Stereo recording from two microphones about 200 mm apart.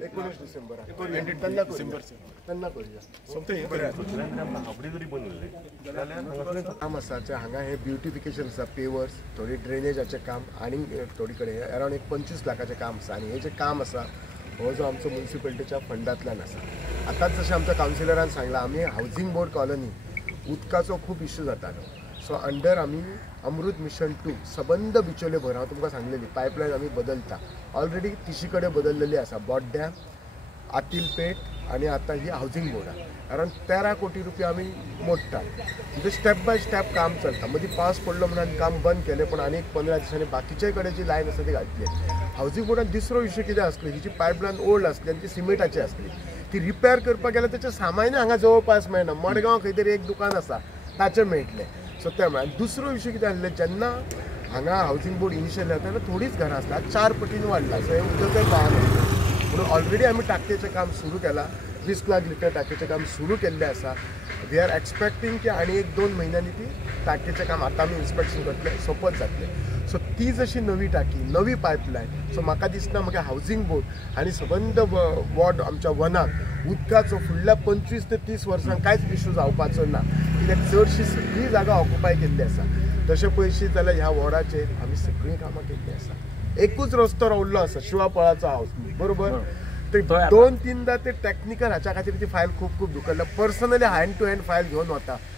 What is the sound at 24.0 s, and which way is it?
Speech, 5° right (ahead or behind).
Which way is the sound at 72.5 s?
5° right (ahead or behind).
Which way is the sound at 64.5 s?
Centre (ahead or behind).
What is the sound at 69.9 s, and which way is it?
A man's voice, centre (ahead or behind).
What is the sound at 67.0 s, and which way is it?
Speech, centre (ahead or behind).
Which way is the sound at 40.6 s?
Centre (ahead or behind).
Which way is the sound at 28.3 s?
Centre (ahead or behind).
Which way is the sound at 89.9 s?
10° right (ahead or behind).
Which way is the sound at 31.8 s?
Centre (ahead or behind).